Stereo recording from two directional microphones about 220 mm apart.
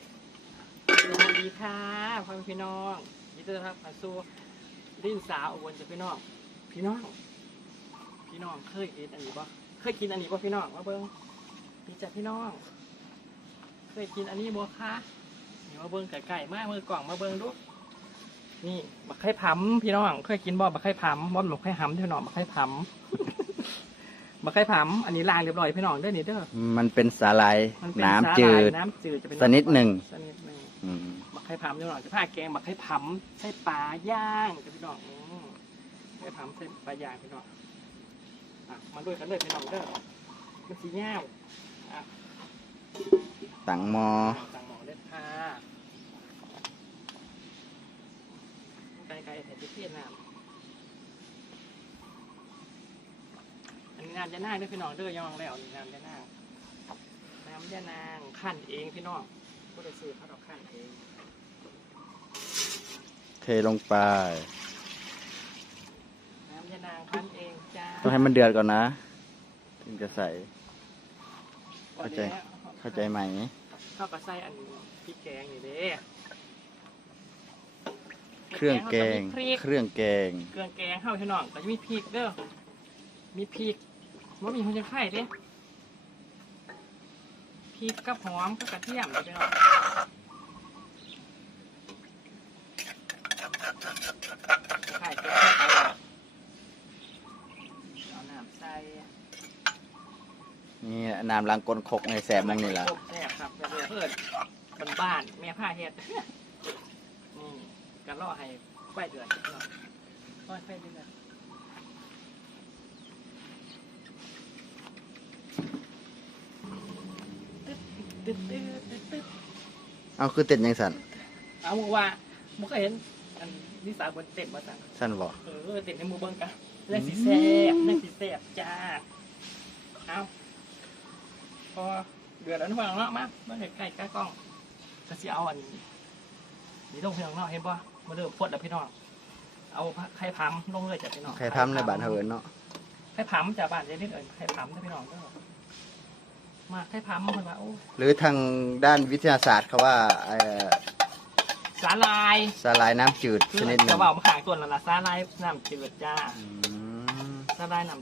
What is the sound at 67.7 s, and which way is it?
Speech, 10° left (ahead or behind).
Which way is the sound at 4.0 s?
Centre (ahead or behind).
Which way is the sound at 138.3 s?
5° right (ahead or behind).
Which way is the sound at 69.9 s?
10° left (ahead or behind).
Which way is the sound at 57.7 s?
Centre (ahead or behind).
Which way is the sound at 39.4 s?
20° right (ahead or behind).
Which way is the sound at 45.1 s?
Centre (ahead or behind).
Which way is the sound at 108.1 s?
5° right (ahead or behind).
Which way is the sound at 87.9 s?
Centre (ahead or behind).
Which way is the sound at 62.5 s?
Centre (ahead or behind).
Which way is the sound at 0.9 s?
5° left (ahead or behind).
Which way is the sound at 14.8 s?
Centre (ahead or behind).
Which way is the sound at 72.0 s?
Centre (ahead or behind).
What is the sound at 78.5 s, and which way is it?
Speech, 5° right (ahead or behind).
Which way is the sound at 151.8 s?
Centre (ahead or behind).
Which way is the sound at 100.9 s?
Centre (ahead or behind).